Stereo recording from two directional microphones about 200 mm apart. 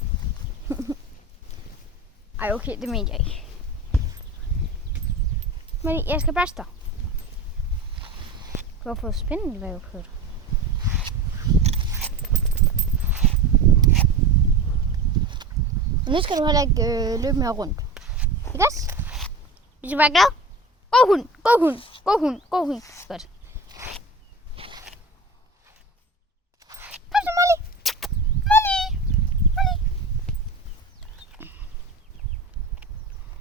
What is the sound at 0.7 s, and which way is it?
Goat, 15° right (ahead or behind).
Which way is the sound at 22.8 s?
15° left (ahead or behind).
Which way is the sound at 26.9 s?
5° right (ahead or behind).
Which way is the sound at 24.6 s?
25° right (ahead or behind).